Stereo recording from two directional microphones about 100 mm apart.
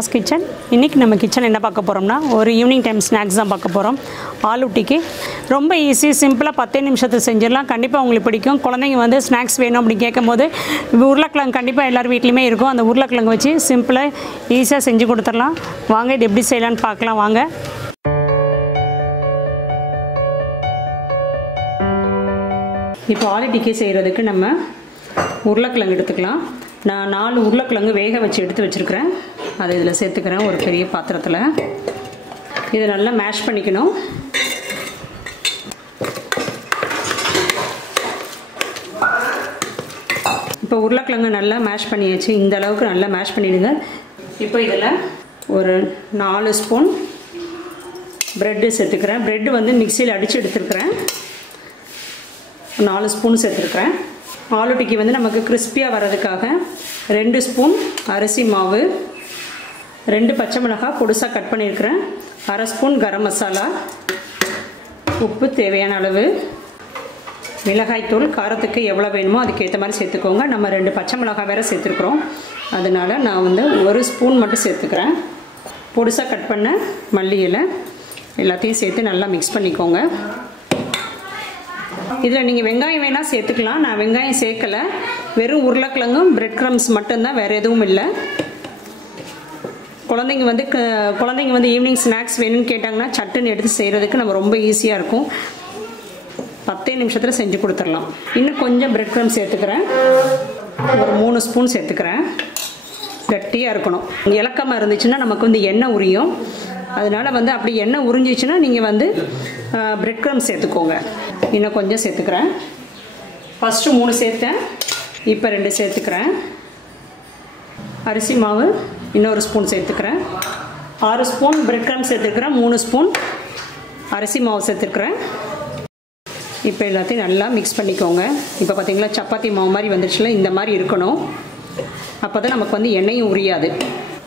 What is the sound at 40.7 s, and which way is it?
Speech, 45° left (ahead or behind).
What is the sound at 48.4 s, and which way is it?
Speech, 45° left (ahead or behind).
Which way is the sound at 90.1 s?
40° left (ahead or behind).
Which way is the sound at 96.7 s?
40° left (ahead or behind).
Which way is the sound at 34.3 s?
Centre (ahead or behind).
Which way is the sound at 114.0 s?
45° left (ahead or behind).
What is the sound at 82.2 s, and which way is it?
A woman's voice, 40° left (ahead or behind).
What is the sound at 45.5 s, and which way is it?
Speech, 40° left (ahead or behind).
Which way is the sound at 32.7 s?
45° left (ahead or behind).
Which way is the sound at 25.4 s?
40° left (ahead or behind).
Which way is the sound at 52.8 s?
45° left (ahead or behind).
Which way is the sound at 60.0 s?
50° left (ahead or behind).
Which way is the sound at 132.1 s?
40° left (ahead or behind).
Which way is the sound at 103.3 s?
40° left (ahead or behind).